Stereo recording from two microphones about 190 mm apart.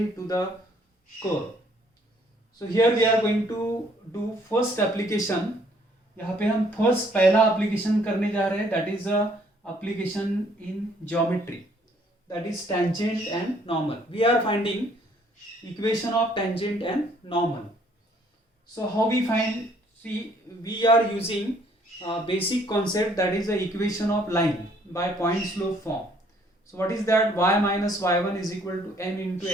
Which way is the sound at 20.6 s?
25° left (ahead or behind).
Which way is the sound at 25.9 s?
10° left (ahead or behind).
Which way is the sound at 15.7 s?
25° left (ahead or behind).